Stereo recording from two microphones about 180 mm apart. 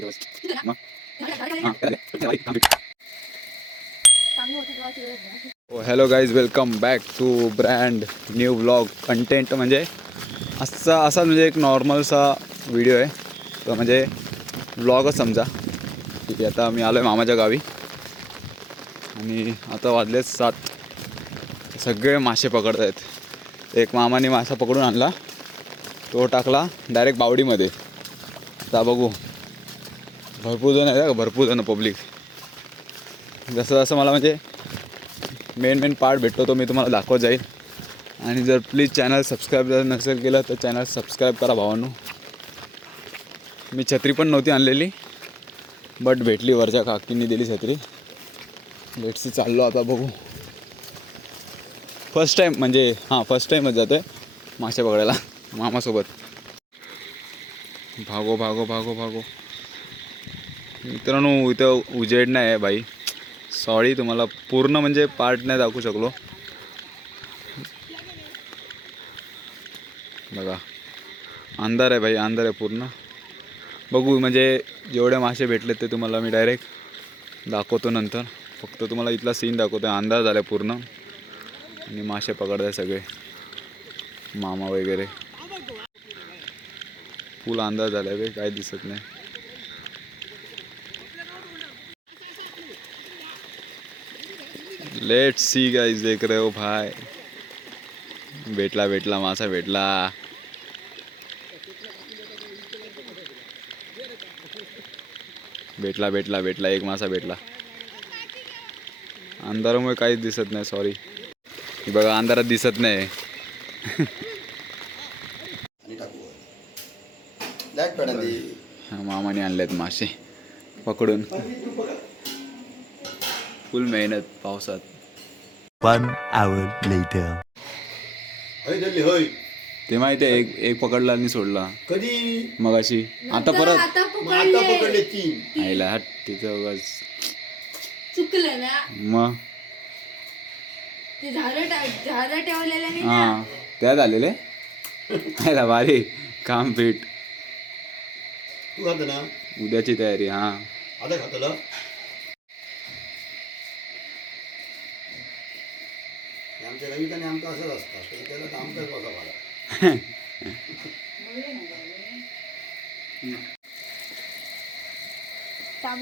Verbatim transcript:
Hello guys, welcome back to brand new vlog content. म्हणजे असा असा म्हणजे एक नॉर्मलसा व्हिडिओ आहे, तो म्हणजे व्लॉगच समजा. ठीक आहे, आता मी आलो आहे मामाच्या गावी आणि आता वाजलेत सात. सगळे मासे पकडत आहेत. एक मामाने मासा पकडून आणला, तो टाकला डायरेक्ट बावडीमध्ये. आता बघू, भरपूर जण आहे का, भरपूर जण पब्लिक. जसं जसं मला म्हणजे मेन मेन पार्ट भेटतो तो मी तुम्हाला दाखवत जाईल. आणि जर प्लीज चॅनल सबस्क्राईब जर नसेल केलं तर चॅनल सबस्क्राईब करा भावांनो. मी छत्री पण नव्हती आणलेली, बट भेटली, वरच्या काकींनी दिली छत्री. लेट्स चाललो आता, बघू. फर्स्ट टाईम म्हणजे हां फर्स्ट टाईमच जातो आहे मासे पकडायला मामासोबत. भागो भागो भागो भागो मित्रांनो, इथं उजेड नाही आहे बाई. सॉरी, तुम्हाला पूर्ण म्हणजे पार्ट नाही दाखवू शकलो. बघा, अंधार आहे भाई, अंधार आहे पूर्ण. बघू म्हणजे जेवढे मासे भेटले ते तुम्हाला मी डायरेक्ट दाखवतो नंतर. फक्त तुम्हाला इथला सीन दाखवतो. अंधार झाला पूर्ण आणि मासे पकडत आहे सगळे मामा वगैरे. फुल अंधार झाला आहे, काही दिसत नाही. लेट्स सी गाइस, देख रहे हो भाई. भेटला भेटला मासा भेटला. भेटला भेटला भेटला एक मासा भेटला. अंधारामुळे काहीच दिसत नाही, सॉरी. हे बघा, अंधारात दिसत नाही. मामाने आणलेत मासे पकडून. फुल मेहनत पावसात. One hour later. ते माहिती आहे, एक एक पकडला आणि सोडला कधी मगाशी. आता परत आता पकडले तीन. आईला हट, तिचं बस चुकलं ना. मग ते झालं झालं ठेवलेलं नाही ना. हां, त्या झालेले. आईला भारी काम फिट. तू खात ना उद्याची तयारी. हां, आता खातला. आमच्या रविकाने आमचं असंच असतं, त्याला आमचाच बसा मला.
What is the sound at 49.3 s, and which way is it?
Speech, 50° left (ahead or behind).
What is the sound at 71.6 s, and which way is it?
Speech, 5° left (ahead or behind).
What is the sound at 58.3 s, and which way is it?
Speech, 5° left (ahead or behind).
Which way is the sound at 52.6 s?
30° left (ahead or behind).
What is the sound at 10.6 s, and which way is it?
Speech, 15° left (ahead or behind).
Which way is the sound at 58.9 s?
5° right (ahead or behind).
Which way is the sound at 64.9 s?
5° left (ahead or behind).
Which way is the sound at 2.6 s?
Centre (ahead or behind).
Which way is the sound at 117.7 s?
35° left (ahead or behind).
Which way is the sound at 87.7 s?
5° right (ahead or behind).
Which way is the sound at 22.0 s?
5° left (ahead or behind).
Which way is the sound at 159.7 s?
10° left (ahead or behind).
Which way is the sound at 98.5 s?
5° left (ahead or behind).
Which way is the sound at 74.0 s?
5° left (ahead or behind).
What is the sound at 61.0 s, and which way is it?
Speech, 5° right (ahead or behind).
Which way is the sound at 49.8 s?
35° left (ahead or behind).